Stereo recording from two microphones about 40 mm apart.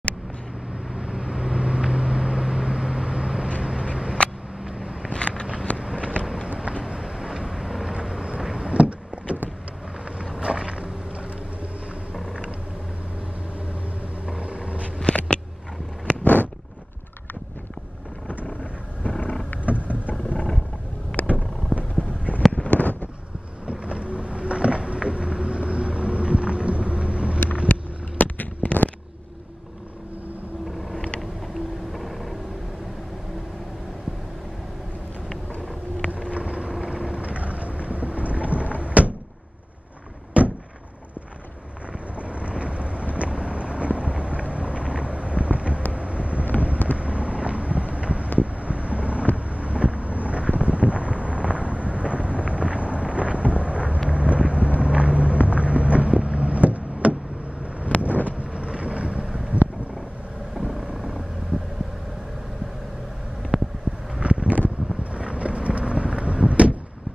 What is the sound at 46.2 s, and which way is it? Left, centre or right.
Vehicle, right.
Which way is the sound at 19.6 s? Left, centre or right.
Right.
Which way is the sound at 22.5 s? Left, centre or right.
Left.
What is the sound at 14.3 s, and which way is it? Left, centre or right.
Vehicle, right.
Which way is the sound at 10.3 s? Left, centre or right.
Right.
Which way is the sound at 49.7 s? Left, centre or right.
Right.